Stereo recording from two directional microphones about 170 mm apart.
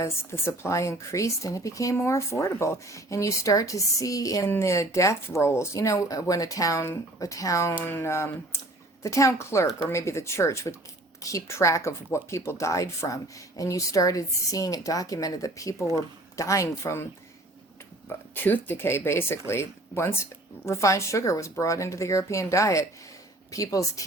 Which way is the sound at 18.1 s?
10° left (ahead or behind).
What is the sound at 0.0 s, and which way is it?
Speech, 15° left (ahead or behind).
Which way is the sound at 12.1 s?
15° left (ahead or behind).